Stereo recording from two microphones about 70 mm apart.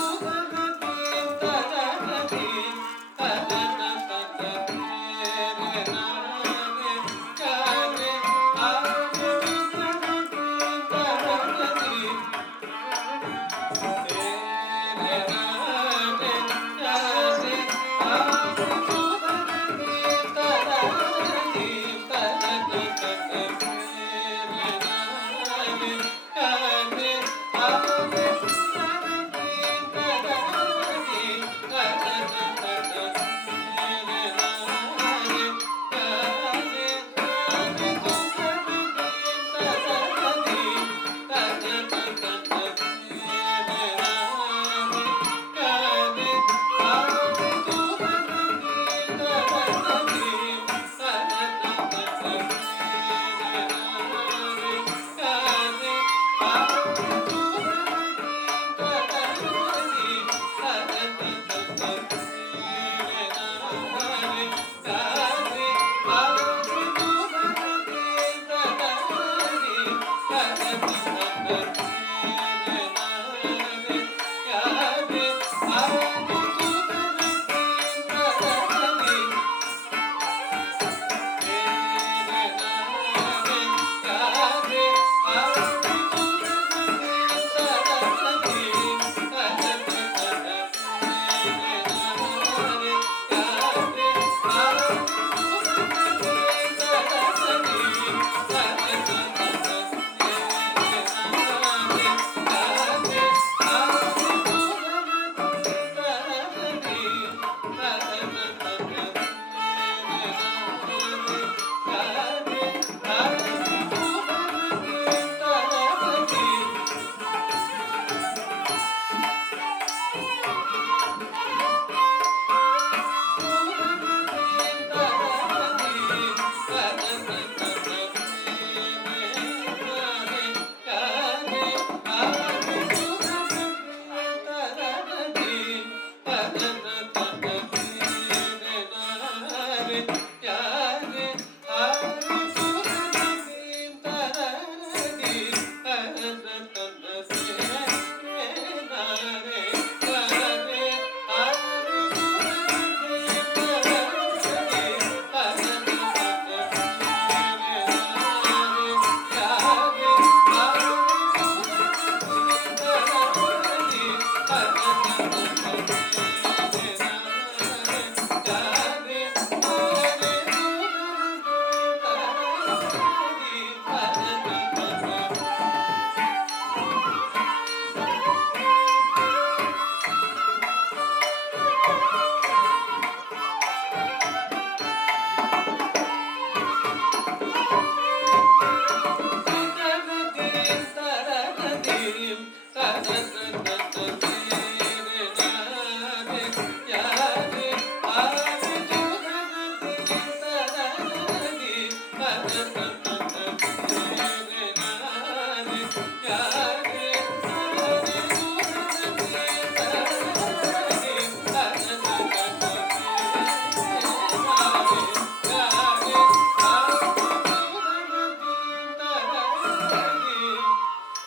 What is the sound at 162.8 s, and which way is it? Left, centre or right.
Music, right.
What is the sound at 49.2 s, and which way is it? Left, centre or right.
Music, right.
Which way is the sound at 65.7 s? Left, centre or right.
Centre.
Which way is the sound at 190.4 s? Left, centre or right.
Right.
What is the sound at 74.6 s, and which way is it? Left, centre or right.
Music, right.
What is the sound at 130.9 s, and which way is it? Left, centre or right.
Music, right.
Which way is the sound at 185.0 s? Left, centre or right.
Centre.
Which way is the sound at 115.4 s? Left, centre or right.
Centre.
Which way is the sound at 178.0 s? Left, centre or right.
Centre.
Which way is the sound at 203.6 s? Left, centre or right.
Centre.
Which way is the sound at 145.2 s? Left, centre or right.
Centre.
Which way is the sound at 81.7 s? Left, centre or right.
Right.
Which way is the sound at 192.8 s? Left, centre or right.
Right.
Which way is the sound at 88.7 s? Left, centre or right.
Centre.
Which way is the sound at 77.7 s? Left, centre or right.
Centre.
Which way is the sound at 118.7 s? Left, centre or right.
Right.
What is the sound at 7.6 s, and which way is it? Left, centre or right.
Music, centre.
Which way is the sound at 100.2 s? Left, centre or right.
Right.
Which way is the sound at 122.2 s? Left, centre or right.
Centre.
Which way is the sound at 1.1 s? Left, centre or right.
Right.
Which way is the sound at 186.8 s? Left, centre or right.
Centre.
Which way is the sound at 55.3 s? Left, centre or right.
Centre.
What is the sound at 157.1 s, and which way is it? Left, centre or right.
Music, right.